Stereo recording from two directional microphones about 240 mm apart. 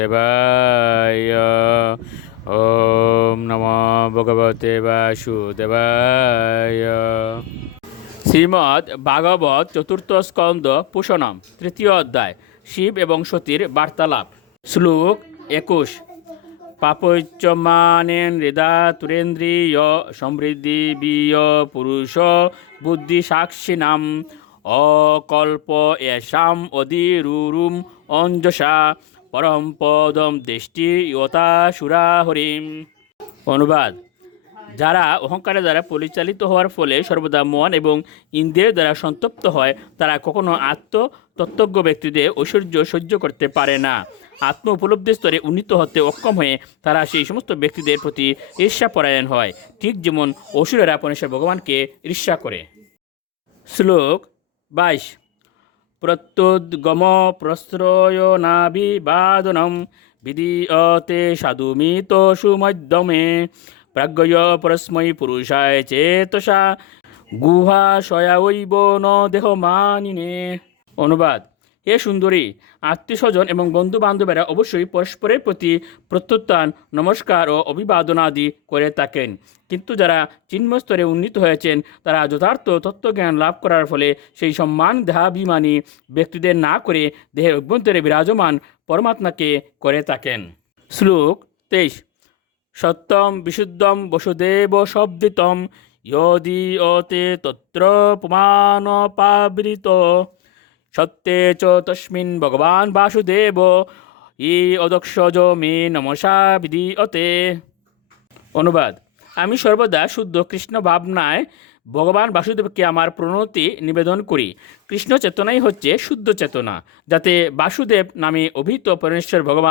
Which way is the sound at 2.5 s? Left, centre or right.
Left.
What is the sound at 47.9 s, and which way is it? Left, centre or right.
Speech, left.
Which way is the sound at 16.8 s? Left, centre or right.
Left.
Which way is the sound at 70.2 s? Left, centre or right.
Centre.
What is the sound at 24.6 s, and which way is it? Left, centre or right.
Speech, left.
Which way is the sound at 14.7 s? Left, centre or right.
Left.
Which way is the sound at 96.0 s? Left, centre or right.
Left.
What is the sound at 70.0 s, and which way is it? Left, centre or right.
Mantra, left.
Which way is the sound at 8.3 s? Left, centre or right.
Left.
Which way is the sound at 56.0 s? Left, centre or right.
Left.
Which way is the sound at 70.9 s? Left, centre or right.
Left.